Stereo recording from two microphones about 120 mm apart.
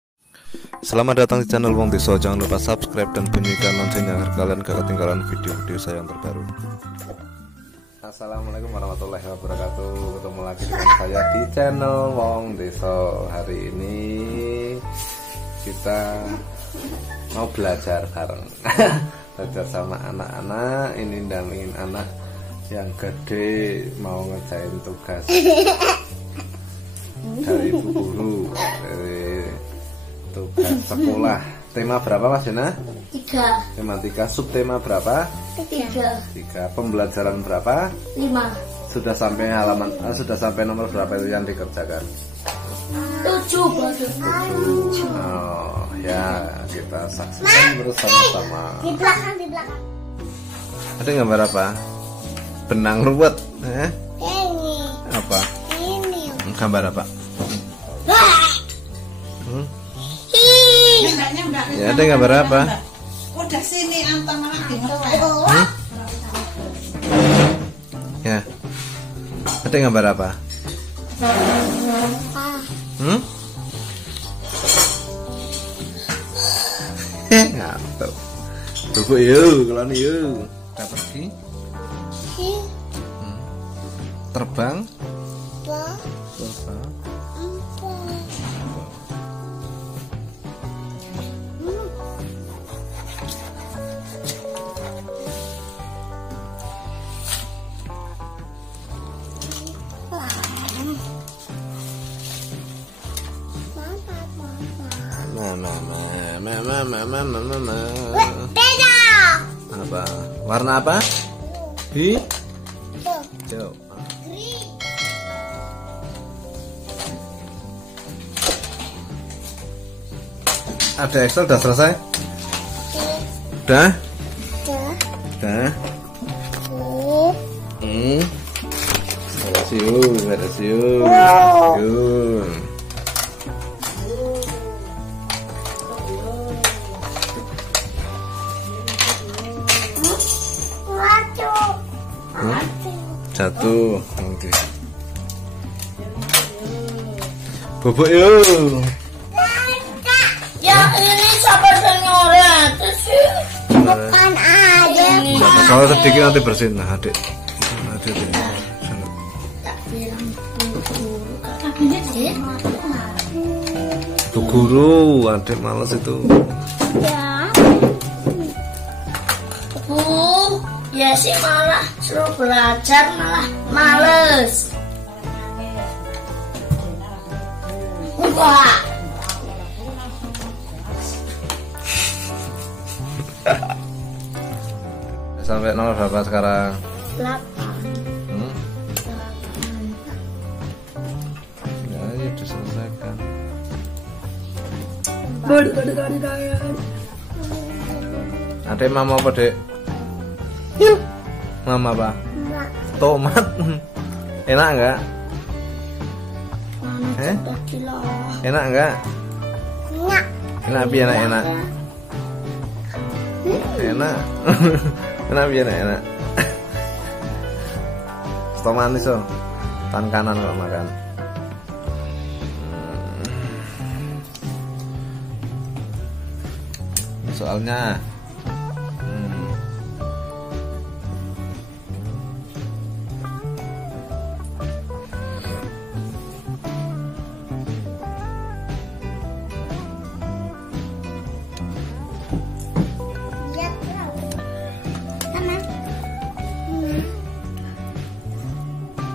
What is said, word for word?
Selamat datang di channel Wong Deso. Jangan lupa subscribe dan bunyikan loncengnya agar kalian gak ketinggalan video-video saya yang terbaru. Assalamualaikum warahmatullahi wabarakatuh. Ketemu lagi dengan saya di channel Wong Deso. Hari ini kita mau belajar bareng. Belajar sama anak-anak. Ini dampingin anak yang gede mau ngerjain tugas dari ibu guru, dari tugas sekolah. Tema berapa Mas Jena? Tiga. Tematika. Subtema berapa? Tiga. Tiga. Pembelajaran berapa? Lima. Sudah sampai halaman, eh, sudah sampai nomor berapa itu yang dikerjakan? Tujuh. Tujuh. Oh ya, kita saksikan bersama-sama. Di belakang, di belakang. Ada gambar apa? Benang ruwet. Eh? Ini. Apa? Ini. Gambar apa? Hmm? Ya, ada gambar apa? Udah sini antam lagi. Hmm? Ya. Ada gambar apa? Hmm? Ngantuk. Tunggu yuk, kalau nih yuk. Kita pergi. Hmm. Terbang. Terbang. Mama, mama, mama, mama, mama. Beda. Apa? Warna apa? Bi? Hijau. Ada Excel udah selesai? Udah? Udah. Hmm. Beres yuk, beres yuk. Yuk. Hmm? Jatuh. Oke. Okay. Bubuk yuk. Ya ini siapa senyoret sih? Bukan ada. Kalau sedikit nanti bersihin lah adik. Adik. Tak bilang Bu Guru, adik males itu. Ya. Bu. Ya sih malah suruh belajar malah males. Wah. Sampai nomor berapa sekarang? Delapan. Hmm? Ya, ya diselesaikan. Adek mama apa dek? Mama apa? Tomat. Enak enggak? Eh? Enak enggak? Enak. Enak biar enak enak. Enak. Enak biar enak enak. Stok manis oh. Tangan kanan kalau makan. Soalnya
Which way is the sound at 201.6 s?
15° left (ahead or behind).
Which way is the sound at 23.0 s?
20° left (ahead or behind).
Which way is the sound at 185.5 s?
Centre (ahead or behind).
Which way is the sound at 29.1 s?
15° left (ahead or behind).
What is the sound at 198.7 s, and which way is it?
Speech, 10° left (ahead or behind).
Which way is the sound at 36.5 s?
20° left (ahead or behind).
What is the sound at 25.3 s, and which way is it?
Speech, centre (ahead or behind).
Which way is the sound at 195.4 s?
Centre (ahead or behind).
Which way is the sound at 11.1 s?
20° left (ahead or behind).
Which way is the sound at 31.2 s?
15° left (ahead or behind).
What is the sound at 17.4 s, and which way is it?
Music, 5° left (ahead or behind).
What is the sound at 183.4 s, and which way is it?
Hiccup, centre (ahead or behind).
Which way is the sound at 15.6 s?
Centre (ahead or behind).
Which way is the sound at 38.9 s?
20° left (ahead or behind).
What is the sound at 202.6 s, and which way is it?
Music, 15° left (ahead or behind).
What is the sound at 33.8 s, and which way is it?
A man's voice, 20° left (ahead or behind).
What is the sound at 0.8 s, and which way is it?
Speech, centre (ahead or behind).